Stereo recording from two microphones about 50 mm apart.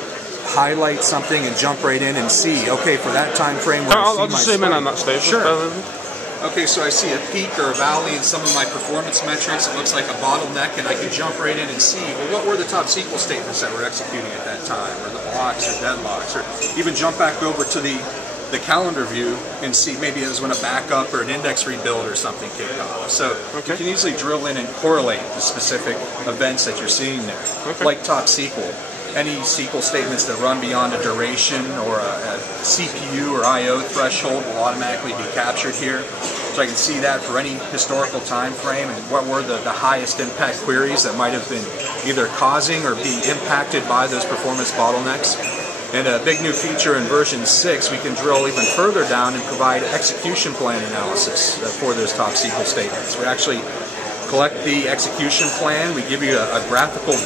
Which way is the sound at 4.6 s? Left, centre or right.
Left.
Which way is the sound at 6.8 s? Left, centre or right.
Centre.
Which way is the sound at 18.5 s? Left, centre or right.
Centre.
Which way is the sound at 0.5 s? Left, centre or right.
Right.